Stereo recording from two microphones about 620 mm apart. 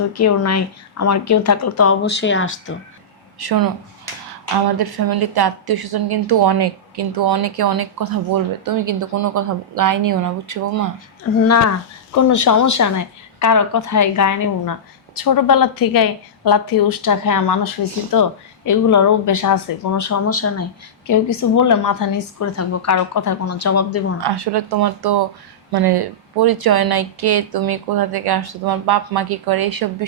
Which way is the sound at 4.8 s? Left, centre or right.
Right.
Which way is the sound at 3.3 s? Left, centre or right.
Right.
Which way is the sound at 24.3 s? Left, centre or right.
Right.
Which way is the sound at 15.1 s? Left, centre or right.
Left.